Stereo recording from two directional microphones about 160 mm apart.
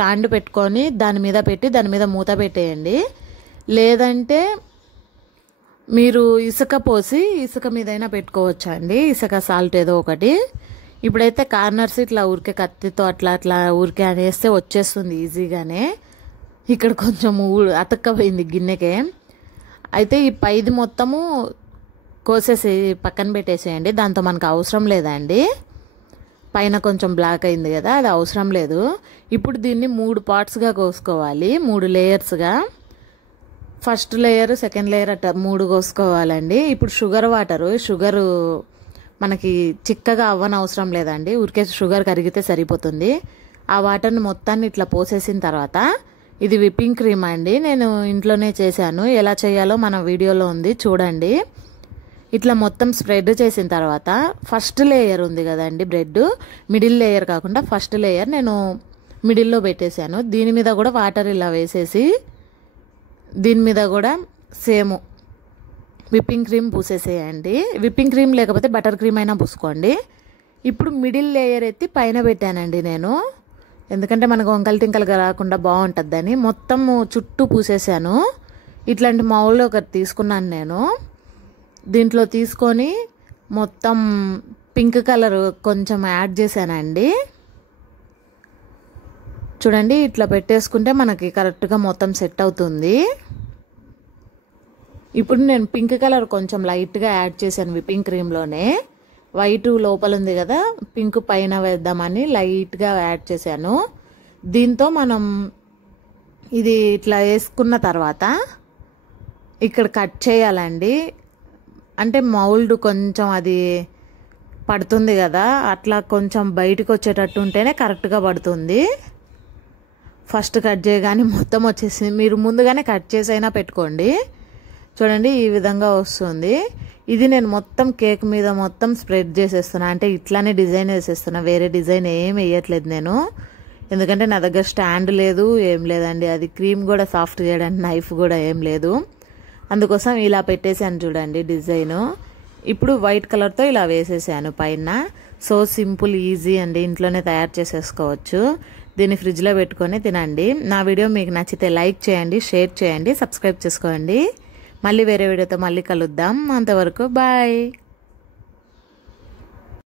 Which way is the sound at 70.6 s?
50° right (ahead or behind).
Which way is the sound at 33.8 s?
50° right (ahead or behind).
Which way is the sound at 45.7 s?
55° right (ahead or behind).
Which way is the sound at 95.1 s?
45° right (ahead or behind).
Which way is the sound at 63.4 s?
50° right (ahead or behind).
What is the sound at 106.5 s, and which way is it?
A woman's voice, 45° right (ahead or behind).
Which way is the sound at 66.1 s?
55° right (ahead or behind).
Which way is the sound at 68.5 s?
60° right (ahead or behind).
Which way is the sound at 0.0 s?
55° right (ahead or behind).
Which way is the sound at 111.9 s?
35° right (ahead or behind).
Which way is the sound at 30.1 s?
60° right (ahead or behind).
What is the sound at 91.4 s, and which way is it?
A woman's voice, 50° right (ahead or behind).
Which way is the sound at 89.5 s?
45° right (ahead or behind).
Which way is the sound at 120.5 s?
45° right (ahead or behind).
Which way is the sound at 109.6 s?
45° right (ahead or behind).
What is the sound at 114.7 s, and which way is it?
A woman's voice, 50° right (ahead or behind).